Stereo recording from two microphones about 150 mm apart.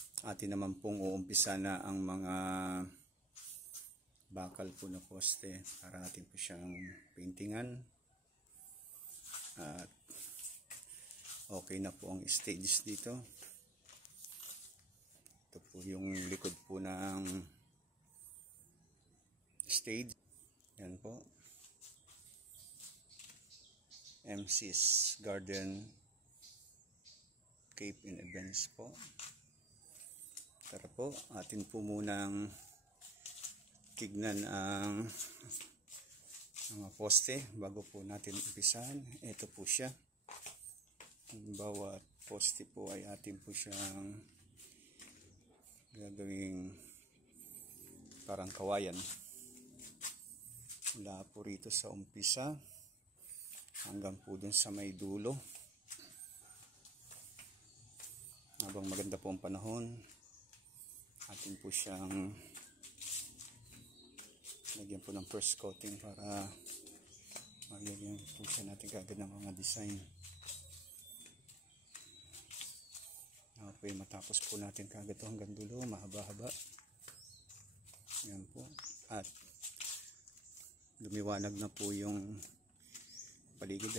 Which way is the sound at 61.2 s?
15° right (ahead or behind).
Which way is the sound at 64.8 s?
20° right (ahead or behind).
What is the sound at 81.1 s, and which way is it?
Speech, 20° right (ahead or behind).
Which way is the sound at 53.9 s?
20° right (ahead or behind).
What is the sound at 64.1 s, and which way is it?
Music, 50° left (ahead or behind).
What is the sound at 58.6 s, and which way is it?
Speech, 15° right (ahead or behind).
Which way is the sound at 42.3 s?
15° right (ahead or behind).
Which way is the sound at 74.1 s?
10° right (ahead or behind).